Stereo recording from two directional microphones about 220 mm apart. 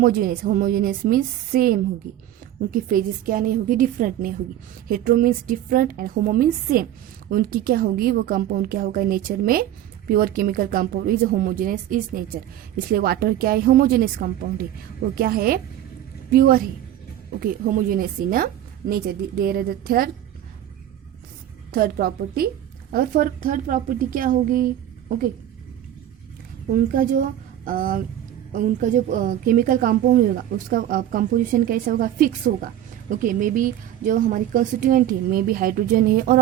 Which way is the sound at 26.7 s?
40° right (ahead or behind).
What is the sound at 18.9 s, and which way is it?
A woman's voice, 45° right (ahead or behind).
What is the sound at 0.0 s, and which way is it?
A woman's voice, 40° right (ahead or behind).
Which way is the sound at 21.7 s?
40° right (ahead or behind).